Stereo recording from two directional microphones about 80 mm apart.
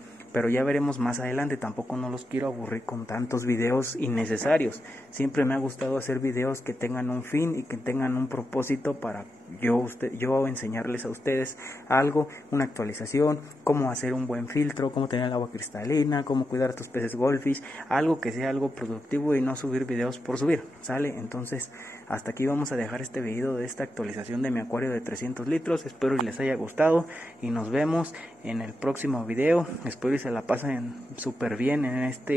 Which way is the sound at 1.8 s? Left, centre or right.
Centre.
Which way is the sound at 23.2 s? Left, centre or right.
Left.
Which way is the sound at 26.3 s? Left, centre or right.
Centre.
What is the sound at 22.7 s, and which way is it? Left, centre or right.
A man's voice, centre.